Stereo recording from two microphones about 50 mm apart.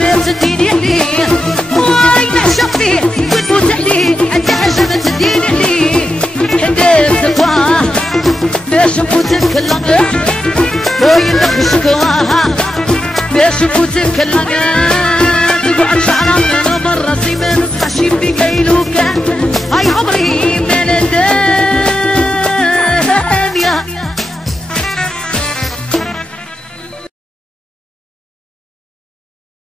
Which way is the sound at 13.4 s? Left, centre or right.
Left.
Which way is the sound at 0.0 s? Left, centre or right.
Centre.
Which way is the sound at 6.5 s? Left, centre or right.
Centre.